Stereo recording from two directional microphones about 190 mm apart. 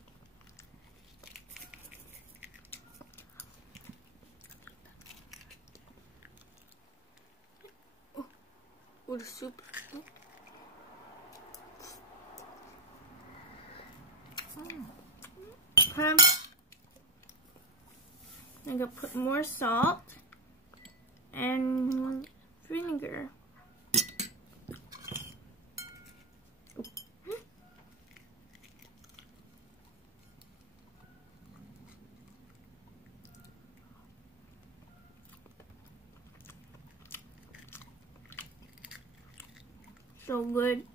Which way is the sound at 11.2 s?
20° left (ahead or behind).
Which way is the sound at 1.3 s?
5° right (ahead or behind).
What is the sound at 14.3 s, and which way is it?
Owl, 15° left (ahead or behind).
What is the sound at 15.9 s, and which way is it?
Clink, 15° left (ahead or behind).